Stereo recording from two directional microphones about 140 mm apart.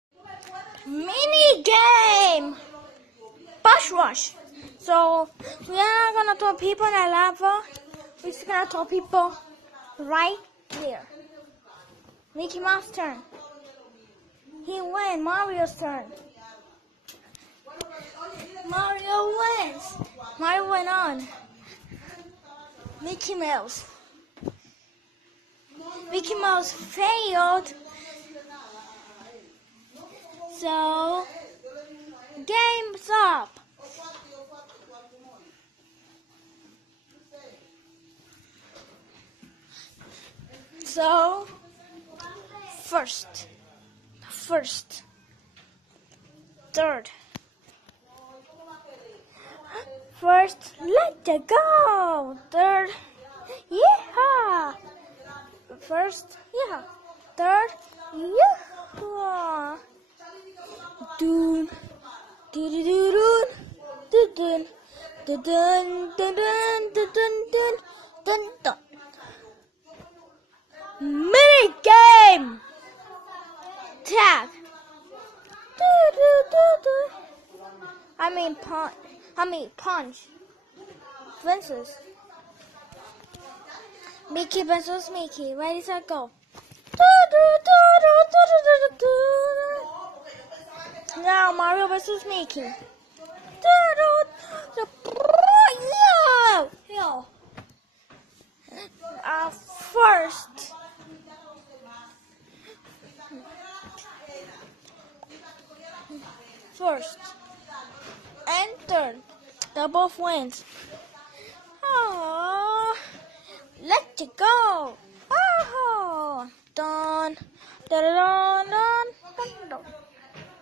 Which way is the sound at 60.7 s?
15° right (ahead or behind).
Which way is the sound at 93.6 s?
10° right (ahead or behind).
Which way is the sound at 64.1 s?
40° right (ahead or behind).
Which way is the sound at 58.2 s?
15° right (ahead or behind).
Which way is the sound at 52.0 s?
5° right (ahead or behind).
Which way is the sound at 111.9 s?
20° right (ahead or behind).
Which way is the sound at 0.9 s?
15° right (ahead or behind).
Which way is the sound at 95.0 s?
15° right (ahead or behind).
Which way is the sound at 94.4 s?
5° left (ahead or behind).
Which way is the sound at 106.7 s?
25° right (ahead or behind).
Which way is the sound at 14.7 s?
10° right (ahead or behind).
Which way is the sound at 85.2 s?
20° right (ahead or behind).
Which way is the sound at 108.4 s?
30° right (ahead or behind).